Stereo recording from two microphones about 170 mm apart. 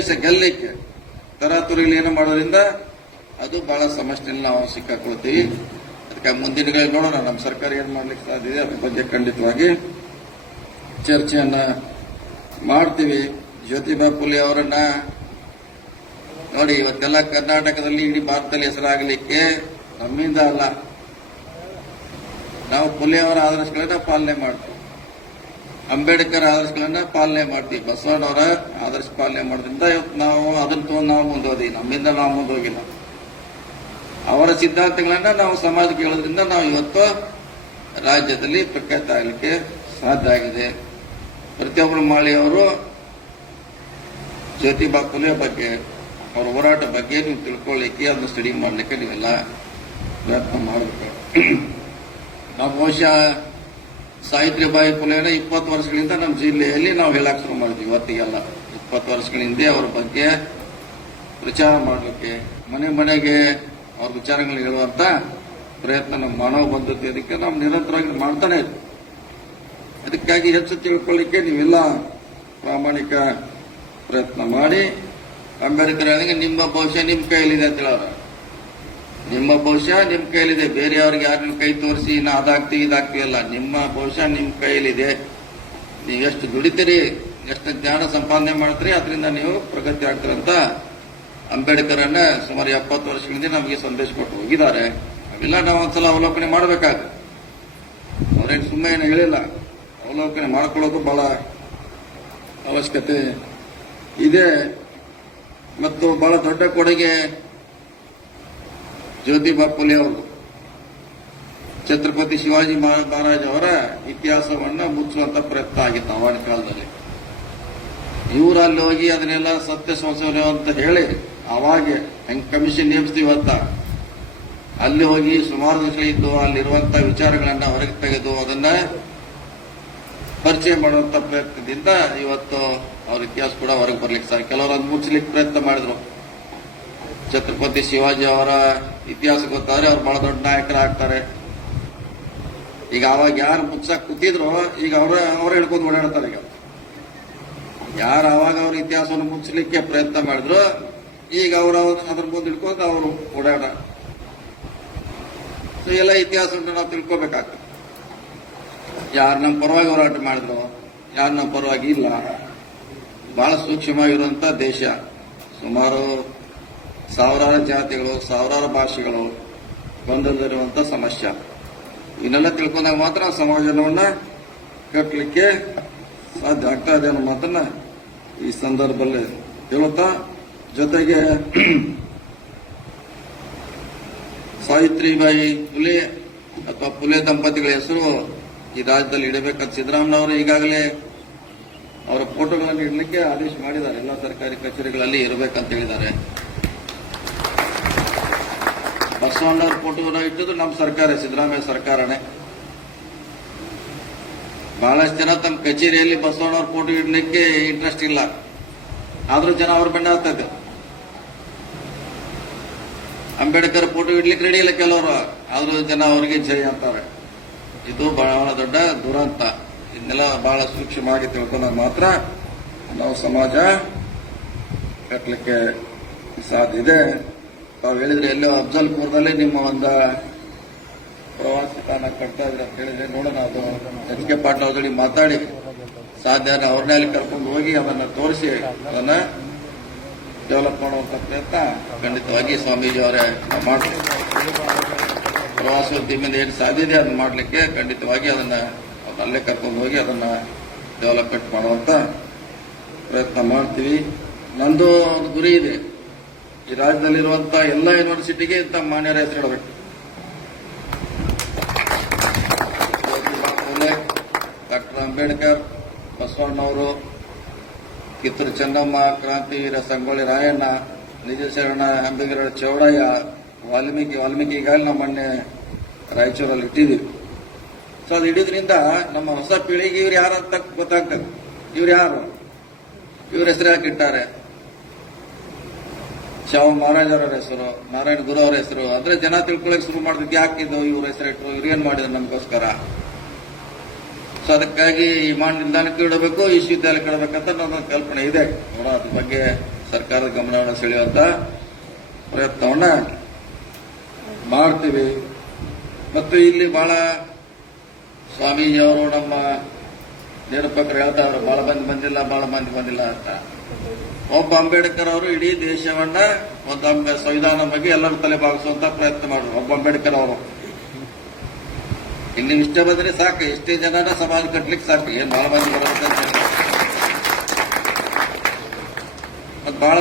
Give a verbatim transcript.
ಗೆಲ್ಲಲಿಕ್ಕೆ ತರಾತುರಿಲಿ ಏನು ಮಾಡೋದ್ರಿಂದ ಅದು ಬಹಳ ಸಮಸ್ಯೆಯಲ್ಲಿ ನಾವು ಸಿಕ್ಕಾಕೊಳ್ತೀವಿ. ಅದಕ್ಕೆ ಮುಂದಿನ ನೋಡೋಣ ನಮ್ಮ ಸರ್ಕಾರ ಏನ್ ಮಾಡ್ಲಿಕ್ಕೆ ಸಾಧ್ಯ ಇದೆ ಅದ್ರ ಬಗ್ಗೆ ಖಂಡಿತವಾಗಿ ಚರ್ಚೆಯನ್ನ ಮಾಡ್ತೀವಿ. ಜ್ಯೋತಿಬಾ ಫುಲೆ ಅವರನ್ನ ನೋಡಿ, ಇವತ್ತೆಲ್ಲ ಕರ್ನಾಟಕದಲ್ಲಿ ಇಡೀ ಭಾರತದಲ್ಲಿ ಹೆಸರಾಗಲಿಕ್ಕೆ ನಮ್ಮಿಂದ ಅಲ್ಲ, ನಾವು ಫುಲೆ ಅವರ ಆದರ್ಶಗಳನ್ನ ಪಾಲನೆ ಮಾಡ್ತೀವಿ, ಅಂಬೇಡ್ಕರ್ ಆದರ್ಶಗಳನ್ನ ಪಾಲನೆ ಮಾಡ್ತೀವಿ, ಬಸವಣ್ಣವರ ಆದರ್ಶ ಪಾಲನೆ ಮಾಡೋದ್ರಿಂದ ಇವತ್ತು ನಾವು ಅದನ್ನ ತಗೊಂಡು ನಾವು ಮುಂದೋದಿ, ನಮ್ಮಿಂದ ನಾವು ಮುಂದೋಗಿಲ್ಲ. ಅವರ ಸಿದ್ಧಾಂತಗಳನ್ನ ನಾವು ಸಮಾಜಕ್ಕೆ ಹೇಳೋದ್ರಿಂದ ನಾವು ಇವತ್ತು ರಾಜ್ಯದಲ್ಲಿ ಪ್ರಖ್ಯಾತ ಆಗಲಿಕ್ಕೆ ಸಾಧ್ಯ ಆಗಿದೆ. ಪ್ರತಿಯೊಬ್ಬರು ಮಾಳಿಯವರು ಜ್ಯೋತಿಬಾ ಫುಲೆ ಬಗ್ಗೆ, ಅವರ ಹೋರಾಟ ಬಗ್ಗೆ ನೀವು ತಿಳ್ಕೊಳ್ಳಿಕ್ಕೆ, ಅದನ್ನ ಸ್ಟಡಿ ಮಾಡಲಿಕ್ಕೆ ನೀವೆಲ್ಲ ಪ್ರಯತ್ನ ಮಾಡಬೇಕು. ನಾವು ಬಹುಶಃ ಸಾವಿತ್ರಿಬಾಯಿ ಫುಲೆನ ಇಪ್ಪತ್ತು ವರ್ಷಗಳಿಂದ ನಮ್ಮ ಜಿಲ್ಲೆಯಲ್ಲಿ ನಾವು ಹೇಳಕ್ ಶುರು ಮಾಡಿದ್ವಿ. ಇವತ್ತಿಗೆಲ್ಲ ಇಪ್ಪತ್ತು ವರ್ಷಗಳ ಹಿಂದೆ ಅವರ ಬಗ್ಗೆ ಪ್ರಚಾರ ಮಾಡಲಿಕ್ಕೆ, ಮನೆ ಮನೆಗೆ ಅವ್ರ ವಿಚಾರಗಳನ್ನ ಹೇಳುವಂತ ಪ್ರಯತ್ನ ನಮ್ಮ ಮಾನವ ಬಂಧುತ್ವ ಅದಕ್ಕೆ ನಾವು ನಿರಂತರವಾಗಿ ಮಾಡ್ತಾನೆ ಇದ್ವಿ. ಅದಕ್ಕಾಗಿ ಹೆಚ್ಚು ತಿಳ್ಕೊಳ್ಳಿಕ್ಕೆ ನೀವೆಲ್ಲ ಪ್ರಾಮಾಣಿಕ ಪ್ರಯತ್ನ ಮಾಡಿ. ಅಂಬೇಡ್ಕರ್ ಹೇಳಿದಂಗೆ ನಿಮ್ಮ ಭವಿಷ್ಯ ನಿಮ್ಮ ಕೈಯಲ್ಲಿದೆ ಅಂತ ಹೇಳೋರು, ನಿಮ್ಮ ಭವಿಷ್ಯ ನಿಮ್ಮ ಕೈಯಲ್ಲಿದೆ, ಬೇರೆಯವ್ರಿಗೆ ಯಾರನ್ನ ಕೈ ತೋರಿಸಿ ನಾ ಅದಾಗ್ತೀವಿ ಇದಾಗ್ತೀವಲ್ಲ, ನಿಮ್ಮ ಭವಿಷ್ಯ ನಿಮ್ಮ ಕೈಯಲ್ಲಿದೆ. ನೀವು ಎಷ್ಟು ದುಡಿತೀರಿ, ಎಷ್ಟು ಜ್ಞಾನ ಸಂಪಾದನೆ ಮಾಡ್ತೀರಿ, ಅದರಿಂದ ನೀವು ಪ್ರಗತಿ ಆಗ್ತೀರಂತ ಅಂಬೇಡ್ಕರ್ ಅನ್ನ ಸುಮಾರು ಎಪ್ಪತ್ತು ವರ್ಷಗಳಿಂದ ನಮಗೆ ಸಂದೇಶ ಕೊಟ್ಟು ಹೋಗಿದ್ದಾರೆ. ಅವೆಲ್ಲ ನಾವು ಒಂದ್ಸಲ ಅವಲೋಕನೆ ಮಾಡಬೇಕಾಗುತ್ತೆ. ಅವ್ರೇನು ಸುಮ್ಮನೆ ಏನು ಹೇಳಿಲ್ಲ, ಅವಲೋಕನೆ ಮಾಡ್ಕೊಳ್ಳೋದು ಬಹಳ ಅವಶ್ಯಕತೆ ಇದೆ. ಮತ್ತು ಬಹಳ ದೊಡ್ಡ ಕೊಡುಗೆ ಜ್ಯೋತಿಬಾ ಫುಲೆ ಅವರು ಛತ್ರಪತಿ ಶಿವಾಜಿ ಮಹಾರಾಜ್ ಅವರ ಇತಿಹಾಸವನ್ನ ಮುಚ್ಚುವಂತ ಪ್ರಯತ್ನ ಆಗಿತ್ತು ಆವಾಗಿನ ಕಾಲದಲ್ಲಿ. ಇವರು ಅಲ್ಲಿ ಹೋಗಿ ಅದನ್ನೆಲ್ಲ ಸತ್ಯ ಸಂಶೋಧನೆ ಅಂತ ಹೇಳಿ ಅವಾಗೆ ಹೆಂಗ್ ಕಮಿಷನ್ ನೇಮಿಸ್ತೀವತ್ತ ಅಲ್ಲಿ ಹೋಗಿ ಸುಮಾರು ದಿವಸ ಇದ್ದು ಅಲ್ಲಿರುವಂತಹ ವಿಚಾರಗಳನ್ನ ಹೊರಗೆ ತೆಗೆದು ಅದನ್ನ ಪರಿಚಯ ಮಾಡುವಂತ ಪ್ರಯತ್ನದಿಂದ ಇವತ್ತು ಅವ್ರ ಇತಿಹಾಸ ಕೂಡ ಹೊರಗೆ ಬರ್ಲಿಕ್ಕೆ ಸರ್ ಕೆಲವರು ಅದು ಮುಚ್ಚಲಿಕ್ಕೆ ಪ್ರಯತ್ನ ಮಾಡಿದ್ರು. ಛತ್ರಪತಿ ಶಿವಾಜಿ ಅವರ ಇತಿಹಾಸ ಗೊತ್ತಾದ್ರೆ ಅವ್ರು ಬಹಳ ದೊಡ್ಡ ನಾಯಕರಾಗ್ತಾರೆ. ಈಗ ಅವಾಗ ಯಾರು ಮುಚ್ಚಕ್ ಕೂತಿದ್ರು ಈಗ ಅವ್ರ ಅವ್ರ ಹೇಳ್ಕೊಂಡು ಓಡಾಡ್ತಾರೆ. ಈಗ ಯಾರು ಅವಾಗ ಅವ್ರ ಇತಿಹಾಸವನ್ನು ಮುಚ್ಚಲಿಕ್ಕೆ ಪ್ರಯತ್ನ ಮಾಡಿದ್ರು ಈಗ ಅವ್ರ ಅದ್ರ ಮುಂದೆ ಹಿಡ್ಕೊಂಡು ಅವರು ಓಡಾಡ ಸೊ ಎಲ್ಲ ಇತಿಹಾಸವನ್ನು ನಾವು ತಿಳ್ಕೋಬೇಕಾಗ್ತದೆ. ಯಾರು ನಮ್ಮ ಪರವಾಗಿ ಹೋರಾಟ ಮಾಡಿದ್ರು, ಯಾರು ನಮ್ಮ ಪರವಾಗಿ ಇಲ್ಲ. ಬಹಳ ಸೂಕ್ಷ್ಮವಾಗಿರುವಂತ ದೇಶ, ಸುಮಾರು ಸಾವಿರಾರು ಜಾತಿಗಳು, ಸಾವಿರಾರು ಭಾಷೆಗಳು ಗೊಂದಲದಲ್ಲಿರುವಂತ ಸಮಸ್ಯೆ. ಇವನ್ನೆಲ್ಲ ತಿಳ್ಕೊಂಡಾಗ ಮಾತ್ರ ಸಮಾಜವನ್ನ ಕಟ್ಟಲಿಕ್ಕೆ ಸಾಧ್ಯ ಆಗ್ತಾ ಇದೆ ಅನ್ನೋ ಮಾತನ್ನ ಈ ಸಂದರ್ಭದಲ್ಲಿ ಹೇಳುತ್ತಾ, ಜೊತೆಗೆ ಸಾವಿತ್ರಿಬಾಯಿ ಫುಲೆ ಅಥವಾ ಫುಲೆ ದಂಪತಿಗಳ ಹೆಸರು ಈ ರಾಜ್ಯದಲ್ಲಿ ಇಡಬೇಕಂತ ಸಿದ್ದರಾಮಯ್ಯನವರು ಈಗಾಗಲೇ ಅವರ ಫೋಟೋಗಳನ್ನು ಇಡಲಿಕ್ಕೆ ಆದೇಶ ಮಾಡಿದ್ದಾರೆ. ಎಲ್ಲ ಸರ್ಕಾರಿ ಕಚೇರಿಗಳಲ್ಲಿ ಇರಬೇಕಂತ ಹೇಳಿದ್ದಾರೆ. ಬಸವಣ್ಣವ್ರ ಫೋಟೋನ ಇಟ್ಟದ್ದು ನಮ್ಮ ಸರ್ಕಾರ, ಸಿದ್ದರಾಮಯ್ಯ ಸರ್ಕಾರನೇ. ಬಹಳಷ್ಟು ಜನ ತಮ್ಮ ಕಚೇರಿಯಲ್ಲಿ ಬಸವಣ್ಣವ್ರ ಫೋಟೋ ಇಡಲಿಕ್ಕೆ ಇಂಟ್ರೆಸ್ಟ್ ಇಲ್ಲ, ಆದ್ರೂ ಜನ ಅವ್ರ ಬೆನ್ನ ಹತ್ತದೆ. ಅಂಬೇಡ್ಕರ್ ಫೋಟೋ ಇಡ್ಲಿಕ್ಕೆ ರೆಡಿ ಇಲ್ಲ ಕೆಲವರು, ಆದ್ರೂ ಜನ ಅವರಿಗೆ ಜೈ ಅಂತಾರೆ. ಇದು ಬಹಳ ದೊಡ್ಡ ದುರಂತ. ಇದನ್ನೆಲ್ಲ ಬಹಳ ಸೂಕ್ಷ್ಮವಾಗಿ ತಿಳ್ಕೊಂಡಾಗ ಮಾತ್ರ ನಾವು ಸಮಾಜ ಕಟ್ಟಲಿಕ್ಕೆ ಸಾಧ್ಯ ಇದೆ. ತಾವು ಹೇಳಿದ್ರೆ ಎಲ್ಲೋ ಅಫ್ಜಲ್ಪುರದಲ್ಲಿ ನಿಮ್ಮ ಒಂದು ಪ್ರವಾಸಿ ತಾಣ ಕಟ್ತಾ ಇದ್ರೆ ಅಂತ ಹೇಳಿದ್ರೆ ನೋಡೋಣ. ಅದು ಎಚ್ ಕೆ ಪಾಟೀಲ್ ಅವ್ರ ಜೊತೆ ಮಾತಾಡಿ ಸಾಧ್ಯ ಅವ್ರನ್ನೇ ಅಲ್ಲಿ ಕರ್ಕೊಂಡು ಹೋಗಿ ಅದನ್ನ ತೋರಿಸಿ ಅದನ್ನ ಡೆವಲಪ್ ಮಾಡುವಂತ ಪ್ರಯತ್ನ ಖಂಡಿತವಾಗಿ ಸ್ವಾಮೀಜಿ ಅವರೇ ಮಾಡ್ತಾರೆ. ಪ್ರವಾಸೋದ್ಯಮದಿಂದ ಏನು ಸಾಧ್ಯ ಇದೆ ಅದನ್ನ ಮಾಡಲಿಕ್ಕೆ ಖಂಡಿತವಾಗಿ ಅದನ್ನ ಅಲ್ಲೇ ಕರ್ಕೊಂಡು ಹೋಗಿ ಅದನ್ನ ಡೆವಲಪ್ಮೆಂಟ್ ಮಾಡುವಂತ ಪ್ರಯತ್ನ ಮಾಡ್ತೀವಿ. ನಂದು ಒಂದು ಗುರಿ ಇದೆ, ಈ ರಾಜ್ಯದಲ್ಲಿರುವಂತ ಎಲ್ಲ ಯೂನಿವರ್ಸಿಟಿಗೆ ಇಂಥ ಮಾನ್ಯರ ಹೆಸರು ಇಡಬೇಕು. ಡಾಕ್ಟರ್ ಅಂಬೇಡ್ಕರ್, ಬಸವಣ್ಣವರು, ಕಿತ್ತೂರು ಚೆನ್ನಮ್ಮ, ಕ್ರಾಂತಿವೀರ ಸಂಗೊಳ್ಳಿ ರಾಯಣ್ಣ, ನಿಜಶರಣ, ಅಂಬಿಗರ ಚೌಡಯ್ಯ, ವಾಲ್ಮೀಕಿ ವಾಲ್ಮೀಕಿ ಈಗಾಗಲೇ ನಮ್ಮ ಮೊನ್ನೆ ರಾಯಚೂರಲ್ಲಿ ಇಟ್ಟಿದ್ದೀವಿ. ಸೊ ಅದು ಇಡೋದ್ರಿಂದ ನಮ್ಮ ಹೊಸ ಪೀಳಿಗೆ ಇವ್ರು ಯಾರಂತ ಗೊತ್ತಾಗ್ತದೆ. ಇವ್ರು ಯಾರು, ಇವ್ರ ಹೆಸರು ಯಾಕೆ ಇಟ್ಟಾರೆ, ಶಾವ ಮಹಾರಾಜರ ಹೆಸರು, ನಾರಾಯಣ ಗುರು ಅವರ ಹೆಸರು, ಅಂದ್ರೆ ಜನ ತಿಳ್ಕೊಳಕ್ ಶುರು ಮಾಡಿದ್ ಯಾಕಿದ್ದು ಇವ್ರ ಹೆಸರಿಟ್ಟು, ಇವ್ರೇನ್ ಮಾಡಿದ್ರು ನಮಗೋಸ್ಕರ. ಸೊ ಅದಕ್ಕಾಗಿ ಈ ವಿಮಾನ ನಿಲ್ದಾಣಕ್ಕೆ ಇಡಬೇಕು, ವಿಶ್ವವಿದ್ಯಾಲಯಕ್ಕೆ ಇಡಬೇಕಂತ ನನ್ನ ಕಲ್ಪನೆ ಇದೆ. ನೋಡ ಅದ್ರ ಬಗ್ಗೆ ಸರ್ಕಾರದ ಗಮನವನ್ನು ಸೆಳೆಯುವಂತ ಪ್ರಯತ್ನವನ್ನ ಮಾಡ್ತೀವಿ. ಮತ್ತು ಇಲ್ಲಿ ಬಹಳ ಸ್ವಾಮೀಜಿಯವರು ನಮ್ಮ ನಿರೂಪಕರು ಹೇಳ್ತಾರೆ ಬಹಳ ಮಂದಿ ಬಂದಿಲ್ಲ ಬಹಳ ಮಂದಿ ಬಂದಿಲ್ಲ ಅಂತ. ಒಬ್ಬ ಅಂಬೇಡ್ಕರ್ ಅವರು ಇಡೀ ದೇಶವನ್ನ ಒಂದು ಸಂವಿಧಾನ ಬಗ್ಗೆ ಎಲ್ಲರೂ ತಲೆ ಬಾಗಿಸುವಂತ ಪ್ರಯತ್ನ ಮಾಡಿದ್ರು. ಒಬ್ಬ ಅಂಬೇಡ್ಕರ್ ಅವರು ಇಲ್ಲಿ ಇಷ್ಟ ಬಂದ್ರೆ ಸಾಕು, ಎಷ್ಟೇ ಜನನ ಸಮಾಜ ಕಟ್ಲಿಕ್ಕೆ ಸಾಕು, ಏನ್ ಬಹಳ ಮಂದಿ ಬರುತ್ತೆ. ಬಹಳ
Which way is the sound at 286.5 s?
90° left.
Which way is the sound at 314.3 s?
80° left.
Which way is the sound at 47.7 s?
80° left.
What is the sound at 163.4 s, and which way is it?
A man's voice, 85° left.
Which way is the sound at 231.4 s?
70° left (ahead or behind).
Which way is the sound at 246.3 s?
80° left.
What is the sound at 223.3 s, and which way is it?
Speech, 85° left.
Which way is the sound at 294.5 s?
90° left.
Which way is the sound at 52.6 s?
75° left (ahead or behind).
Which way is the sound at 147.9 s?
80° left.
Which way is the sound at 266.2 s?
85° left.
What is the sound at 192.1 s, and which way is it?
A man's voice, 85° left.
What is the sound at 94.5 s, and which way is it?
A man's voice, 80° left.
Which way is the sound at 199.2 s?
80° left.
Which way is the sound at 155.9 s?
80° left.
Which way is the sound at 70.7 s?
85° left.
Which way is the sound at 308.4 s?
90° left.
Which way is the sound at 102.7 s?
80° left.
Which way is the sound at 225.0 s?
75° left (ahead or behind).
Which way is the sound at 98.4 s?
85° left.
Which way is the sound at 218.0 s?
75° left (ahead or behind).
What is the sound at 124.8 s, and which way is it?
A man's voice, 75° left (ahead or behind).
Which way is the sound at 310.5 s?
85° left.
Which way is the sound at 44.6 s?
80° left.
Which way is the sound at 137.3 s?
75° left (ahead or behind).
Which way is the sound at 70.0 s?
80° left.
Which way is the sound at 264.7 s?
85° left.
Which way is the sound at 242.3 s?
75° left (ahead or behind).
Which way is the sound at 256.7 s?
80° left.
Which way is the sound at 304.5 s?
85° left.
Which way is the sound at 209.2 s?
80° left.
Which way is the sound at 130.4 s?
80° left.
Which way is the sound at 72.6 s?
75° left (ahead or behind).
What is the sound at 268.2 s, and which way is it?
A man's voice, 80° left.